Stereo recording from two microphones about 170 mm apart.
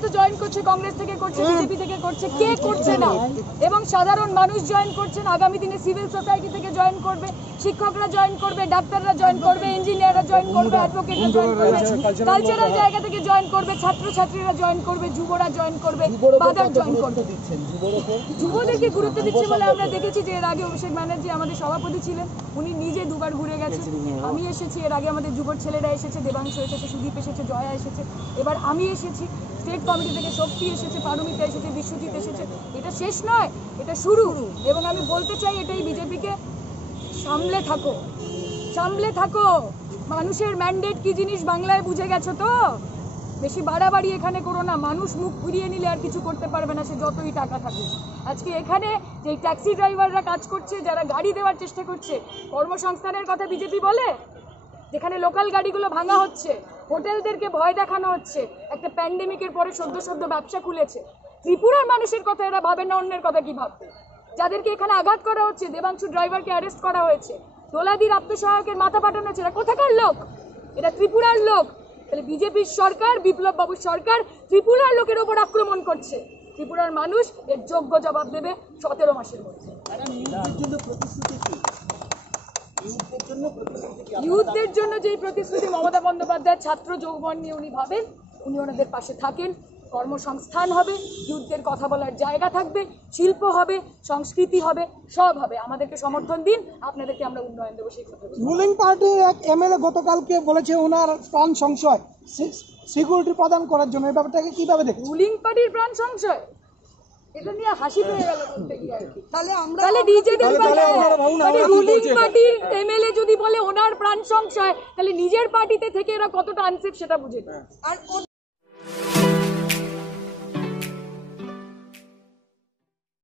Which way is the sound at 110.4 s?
45° left (ahead or behind).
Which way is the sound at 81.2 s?
70° left (ahead or behind).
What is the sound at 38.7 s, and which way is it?
Speech, 10° left (ahead or behind).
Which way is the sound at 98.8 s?
15° right (ahead or behind).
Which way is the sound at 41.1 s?
5° left (ahead or behind).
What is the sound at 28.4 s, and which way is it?
Speech, 10° left (ahead or behind).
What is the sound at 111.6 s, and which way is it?
A woman's voice, 35° left (ahead or behind).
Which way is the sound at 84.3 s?
15° left (ahead or behind).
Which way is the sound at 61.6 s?
10° left (ahead or behind).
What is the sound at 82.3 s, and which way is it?
Clapping, 75° left (ahead or behind).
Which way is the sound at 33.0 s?
10° left (ahead or behind).